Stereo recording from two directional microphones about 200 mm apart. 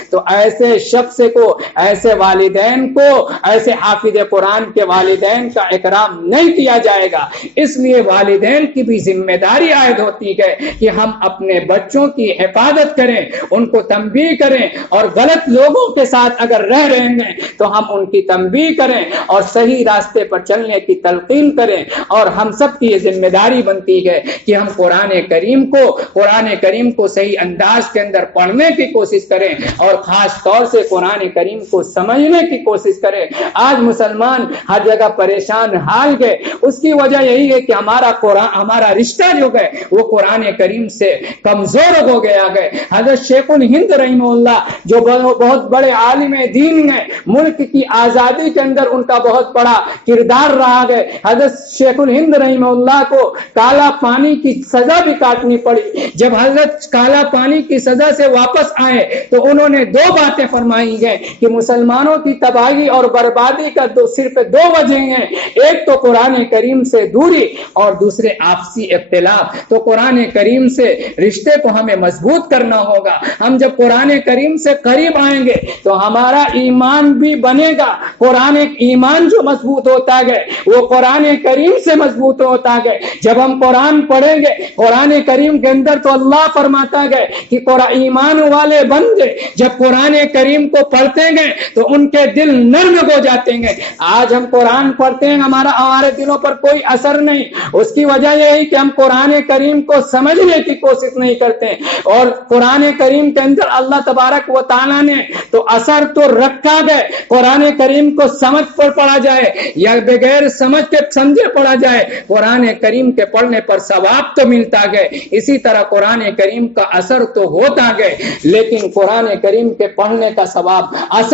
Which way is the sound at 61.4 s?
25° right (ahead or behind).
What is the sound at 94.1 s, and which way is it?
Speech, 20° right (ahead or behind).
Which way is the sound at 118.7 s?
25° right (ahead or behind).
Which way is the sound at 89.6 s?
40° right (ahead or behind).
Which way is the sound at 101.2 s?
25° right (ahead or behind).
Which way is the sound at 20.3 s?
25° right (ahead or behind).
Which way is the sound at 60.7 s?
50° right (ahead or behind).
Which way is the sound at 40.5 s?
45° right (ahead or behind).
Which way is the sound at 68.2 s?
45° right (ahead or behind).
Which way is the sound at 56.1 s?
40° right (ahead or behind).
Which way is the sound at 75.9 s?
25° right (ahead or behind).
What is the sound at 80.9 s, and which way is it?
Speech, 25° right (ahead or behind).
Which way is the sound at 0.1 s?
25° right (ahead or behind).